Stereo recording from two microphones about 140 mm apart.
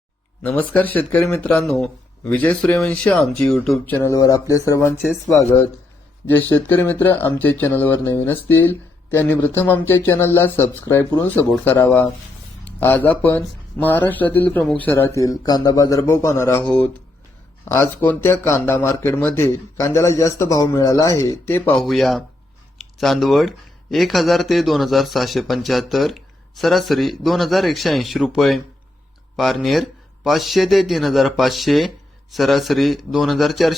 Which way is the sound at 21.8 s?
Centre (ahead or behind).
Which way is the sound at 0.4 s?
10° left (ahead or behind).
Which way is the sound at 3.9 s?
20° left (ahead or behind).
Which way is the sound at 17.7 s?
15° left (ahead or behind).